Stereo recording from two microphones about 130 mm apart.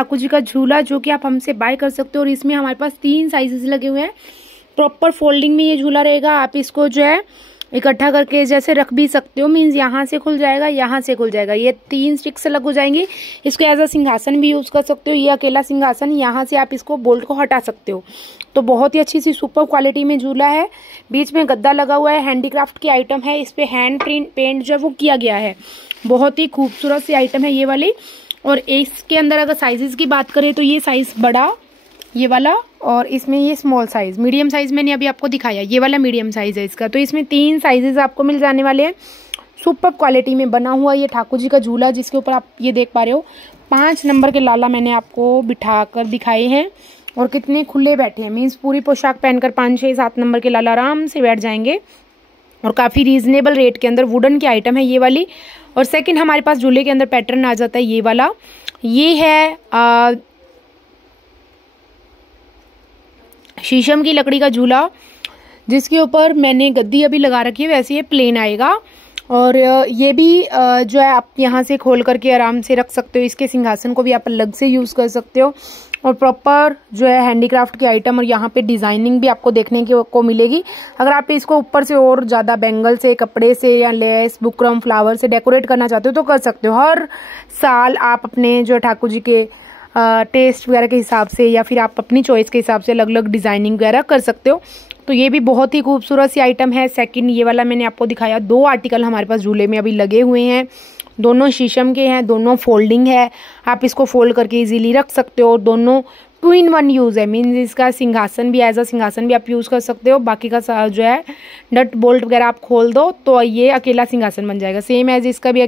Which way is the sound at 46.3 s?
55° right (ahead or behind).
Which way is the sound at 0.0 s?
15° right (ahead or behind).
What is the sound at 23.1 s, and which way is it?
Speech, 50° right (ahead or behind).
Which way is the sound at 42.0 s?
50° right (ahead or behind).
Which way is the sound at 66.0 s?
40° right (ahead or behind).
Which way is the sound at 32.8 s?
25° right (ahead or behind).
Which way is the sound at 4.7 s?
60° right (ahead or behind).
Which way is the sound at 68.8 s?
10° right (ahead or behind).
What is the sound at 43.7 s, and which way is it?
A woman's voice, 90° right.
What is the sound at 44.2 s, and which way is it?
Speech, 50° right (ahead or behind).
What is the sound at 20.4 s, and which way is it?
Speech, 25° right (ahead or behind).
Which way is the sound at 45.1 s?
60° right (ahead or behind).